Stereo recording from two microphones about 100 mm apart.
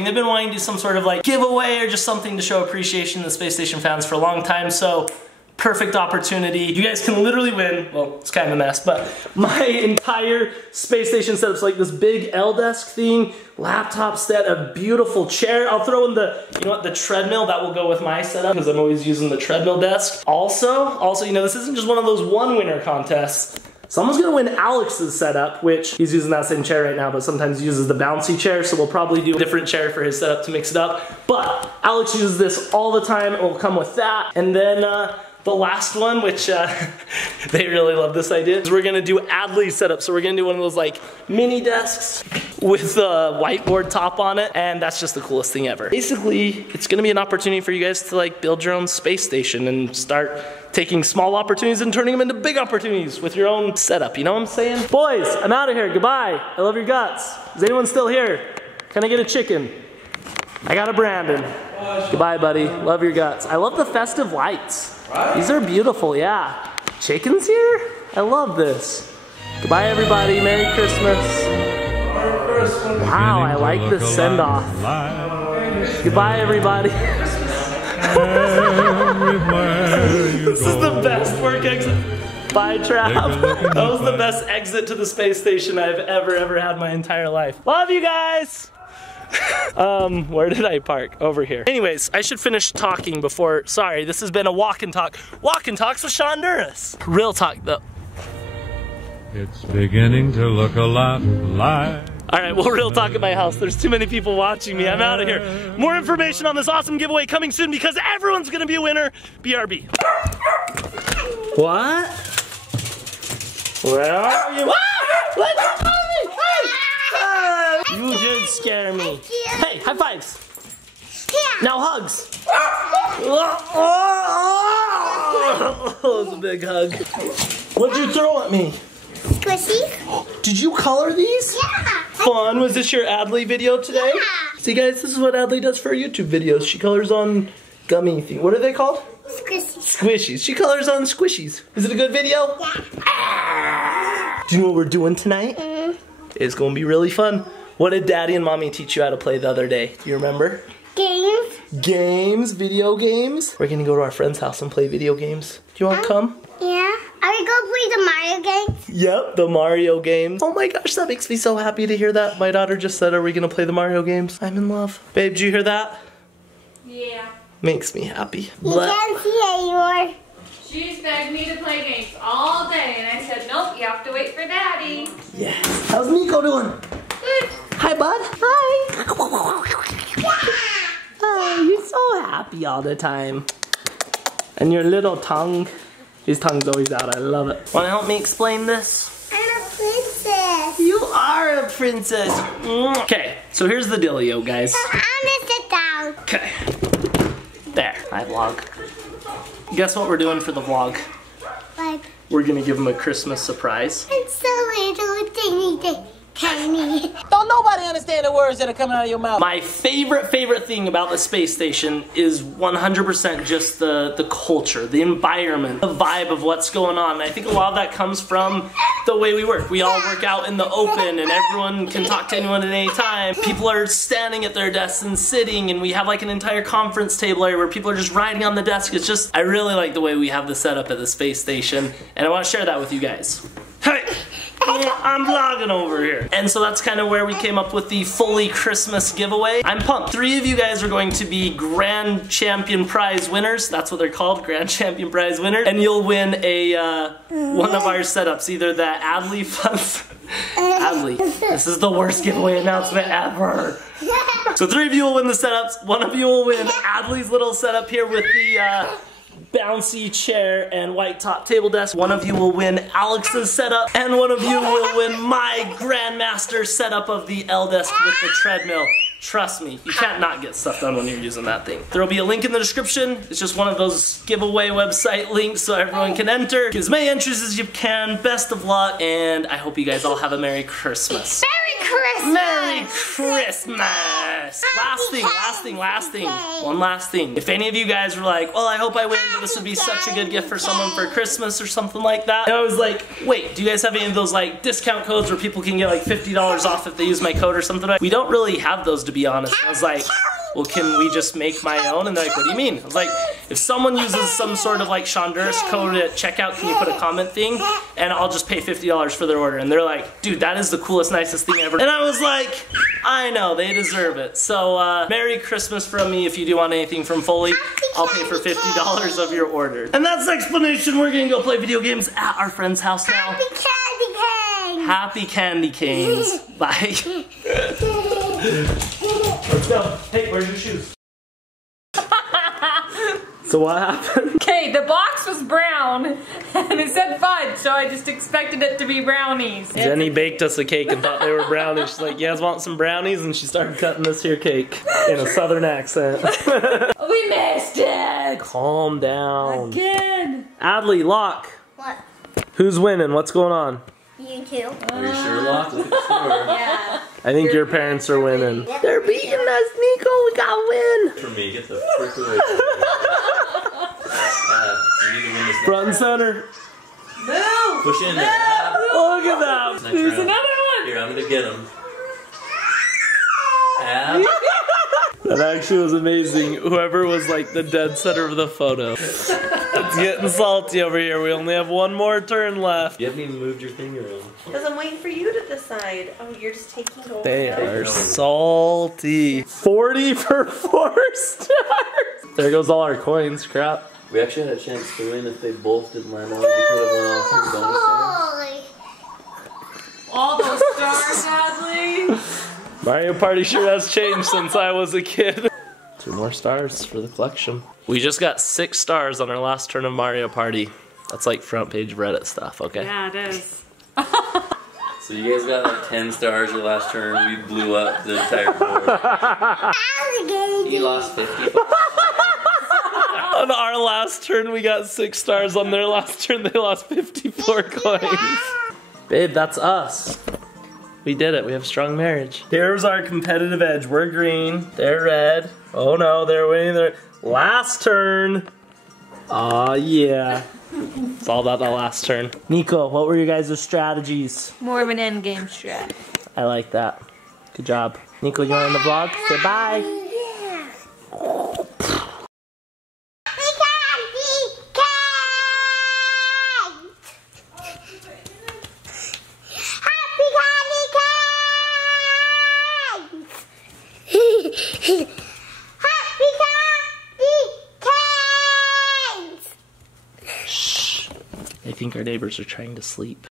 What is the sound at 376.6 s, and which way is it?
Speech, 10° left (ahead or behind).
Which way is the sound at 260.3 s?
75° right (ahead or behind).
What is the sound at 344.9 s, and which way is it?
Speech, 30° right (ahead or behind).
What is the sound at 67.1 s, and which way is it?
Speech, 20° right (ahead or behind).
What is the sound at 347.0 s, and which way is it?
A woman's voice, 70° right (ahead or behind).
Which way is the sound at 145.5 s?
10° right (ahead or behind).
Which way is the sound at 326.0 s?
30° right (ahead or behind).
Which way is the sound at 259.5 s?
70° right (ahead or behind).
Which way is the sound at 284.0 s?
10° right (ahead or behind).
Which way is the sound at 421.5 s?
15° right (ahead or behind).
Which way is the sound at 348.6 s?
50° right (ahead or behind).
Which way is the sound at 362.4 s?
35° right (ahead or behind).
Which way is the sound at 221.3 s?
25° right (ahead or behind).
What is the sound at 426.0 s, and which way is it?
Speech, 5° right (ahead or behind).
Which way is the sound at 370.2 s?
80° right.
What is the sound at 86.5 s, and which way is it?
A man's voice, 25° left (ahead or behind).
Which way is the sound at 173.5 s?
10° left (ahead or behind).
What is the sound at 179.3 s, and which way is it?
Scratch, 65° right (ahead or behind).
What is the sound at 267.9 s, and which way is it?
Speech, 20° right (ahead or behind).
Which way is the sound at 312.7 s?
15° right (ahead or behind).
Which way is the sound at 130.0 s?
35° right (ahead or behind).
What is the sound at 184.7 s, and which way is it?
Speech, 15° right (ahead or behind).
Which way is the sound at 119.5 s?
45° right (ahead or behind).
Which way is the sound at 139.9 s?
15° right (ahead or behind).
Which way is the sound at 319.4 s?
5° left (ahead or behind).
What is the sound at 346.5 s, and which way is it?
A woman's voice, 15° right (ahead or behind).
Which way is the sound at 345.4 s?
20° right (ahead or behind).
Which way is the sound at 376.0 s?
50° right (ahead or behind).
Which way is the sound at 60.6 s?
Centre (ahead or behind).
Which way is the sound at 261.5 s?
5° right (ahead or behind).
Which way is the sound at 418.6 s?
30° right (ahead or behind).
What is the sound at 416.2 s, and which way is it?
Speech, 5° left (ahead or behind).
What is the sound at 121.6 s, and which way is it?
A woman's voice, 45° right (ahead or behind).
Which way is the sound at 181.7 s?
25° right (ahead or behind).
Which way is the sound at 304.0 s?
25° right (ahead or behind).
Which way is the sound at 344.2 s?
15° right (ahead or behind).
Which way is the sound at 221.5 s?
5° right (ahead or behind).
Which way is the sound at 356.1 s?
90° right.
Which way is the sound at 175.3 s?
55° right (ahead or behind).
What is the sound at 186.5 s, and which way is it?
Speech, 5° left (ahead or behind).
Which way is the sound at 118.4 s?
45° right (ahead or behind).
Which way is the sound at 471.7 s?
10° left (ahead or behind).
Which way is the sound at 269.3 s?
Centre (ahead or behind).